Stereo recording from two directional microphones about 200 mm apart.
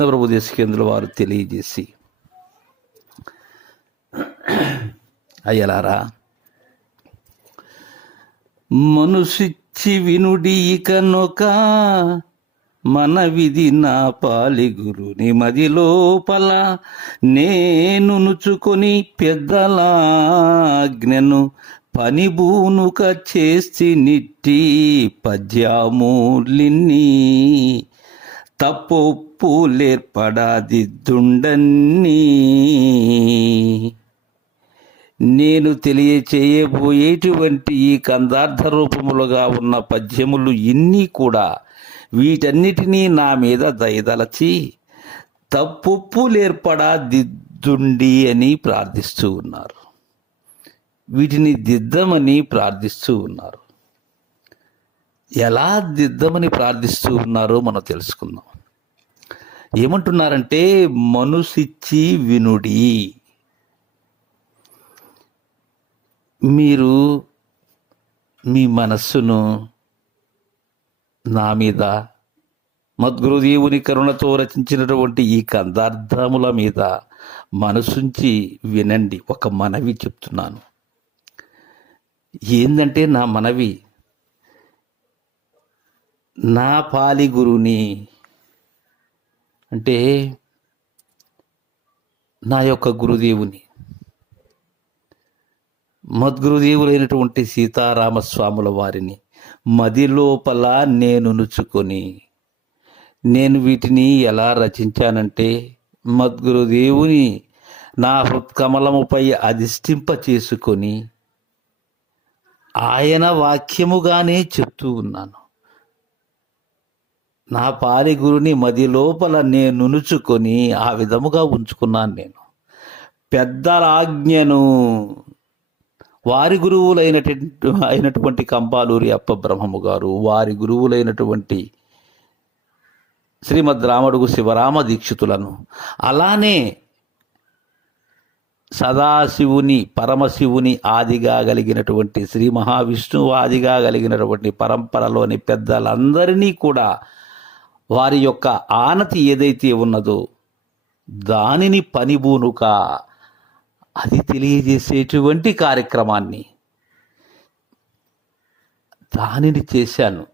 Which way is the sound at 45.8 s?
50° right (ahead or behind).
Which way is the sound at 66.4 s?
40° right (ahead or behind).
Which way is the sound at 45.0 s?
50° right (ahead or behind).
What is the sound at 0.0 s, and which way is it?
Mantra, 50° right (ahead or behind).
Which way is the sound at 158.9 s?
30° right (ahead or behind).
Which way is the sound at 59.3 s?
45° right (ahead or behind).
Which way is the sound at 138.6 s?
35° right (ahead or behind).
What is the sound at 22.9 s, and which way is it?
Speech, 50° right (ahead or behind).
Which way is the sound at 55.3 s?
45° right (ahead or behind).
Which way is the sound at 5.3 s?
50° right (ahead or behind).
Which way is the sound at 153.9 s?
30° right (ahead or behind).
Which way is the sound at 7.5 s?
40° right (ahead or behind).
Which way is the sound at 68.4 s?
40° right (ahead or behind).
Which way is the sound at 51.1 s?
45° right (ahead or behind).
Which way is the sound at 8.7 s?
45° right (ahead or behind).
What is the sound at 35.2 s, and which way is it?
Speech, 50° right (ahead or behind).